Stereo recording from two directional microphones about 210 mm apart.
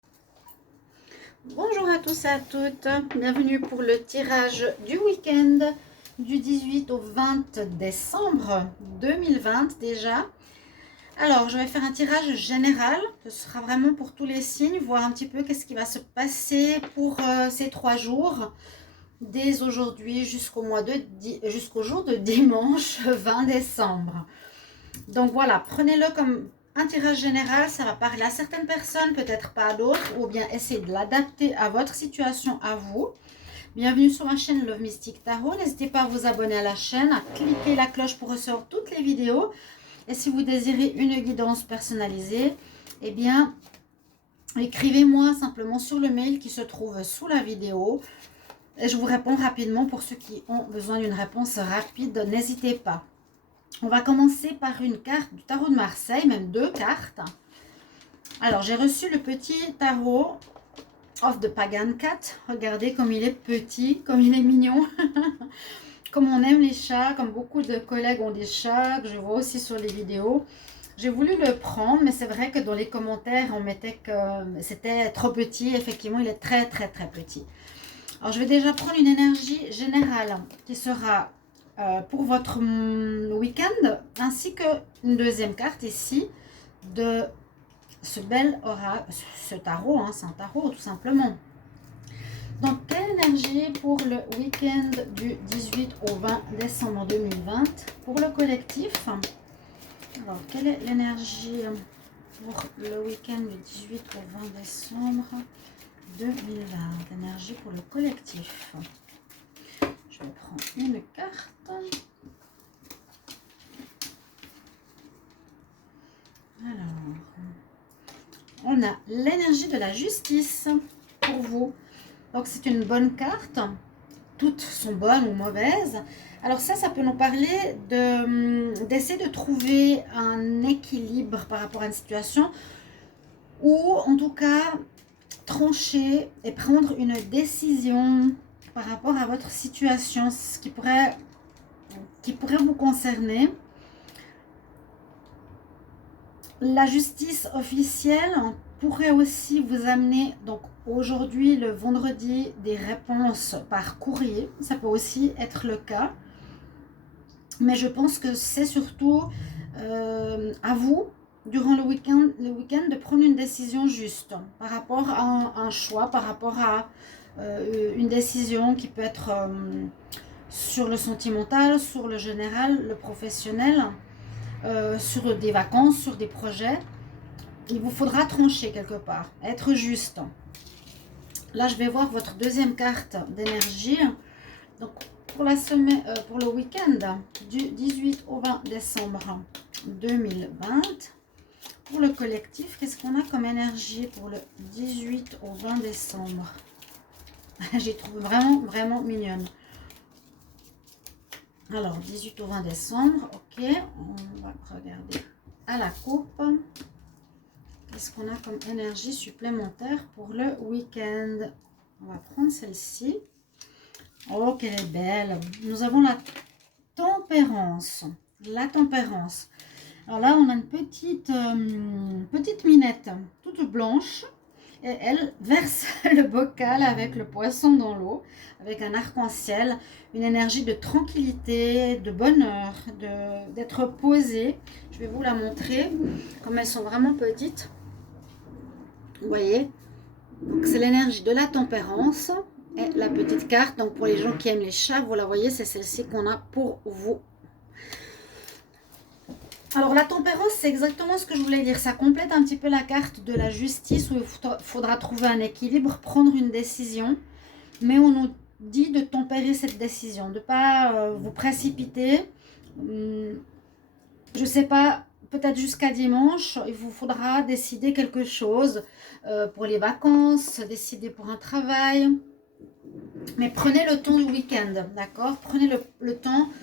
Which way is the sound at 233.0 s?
40° right (ahead or behind).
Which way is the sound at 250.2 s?
45° right (ahead or behind).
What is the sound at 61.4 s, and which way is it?
Speech, 40° right (ahead or behind).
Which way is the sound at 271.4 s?
40° right (ahead or behind).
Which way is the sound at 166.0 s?
25° right (ahead or behind).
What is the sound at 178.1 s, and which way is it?
A woman's voice, 40° right (ahead or behind).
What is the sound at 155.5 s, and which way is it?
A woman's voice, 40° right (ahead or behind).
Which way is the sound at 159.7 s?
40° right (ahead or behind).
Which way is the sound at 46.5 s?
45° right (ahead or behind).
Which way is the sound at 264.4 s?
40° right (ahead or behind).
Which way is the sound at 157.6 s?
40° right (ahead or behind).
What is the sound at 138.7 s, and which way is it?
A woman's voice, 40° right (ahead or behind).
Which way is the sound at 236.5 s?
50° right (ahead or behind).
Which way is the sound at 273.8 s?
45° right (ahead or behind).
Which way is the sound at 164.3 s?
40° right (ahead or behind).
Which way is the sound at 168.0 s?
40° right (ahead or behind).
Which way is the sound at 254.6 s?
40° right (ahead or behind).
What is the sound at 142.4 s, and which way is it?
A woman's voice, 40° right (ahead or behind).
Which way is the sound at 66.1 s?
40° right (ahead or behind).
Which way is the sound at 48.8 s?
45° right (ahead or behind).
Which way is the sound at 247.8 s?
55° right (ahead or behind).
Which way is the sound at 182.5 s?
40° right (ahead or behind).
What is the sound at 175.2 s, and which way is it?
A woman's voice, 40° right (ahead or behind).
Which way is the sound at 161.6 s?
40° right (ahead or behind).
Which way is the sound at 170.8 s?
40° right (ahead or behind).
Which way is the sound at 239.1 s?
45° right (ahead or behind).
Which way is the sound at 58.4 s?
40° right (ahead or behind).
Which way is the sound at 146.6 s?
40° right (ahead or behind).